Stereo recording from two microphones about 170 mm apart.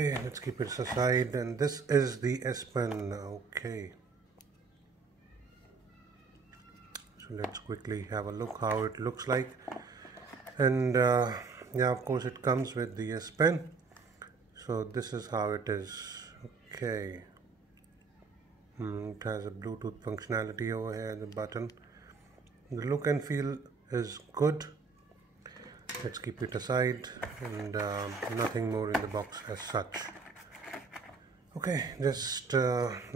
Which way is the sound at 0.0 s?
20° right (ahead or behind).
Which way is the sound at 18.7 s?
15° right (ahead or behind).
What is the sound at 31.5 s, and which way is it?
Speech, 20° right (ahead or behind).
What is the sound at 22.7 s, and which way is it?
Speech, 20° right (ahead or behind).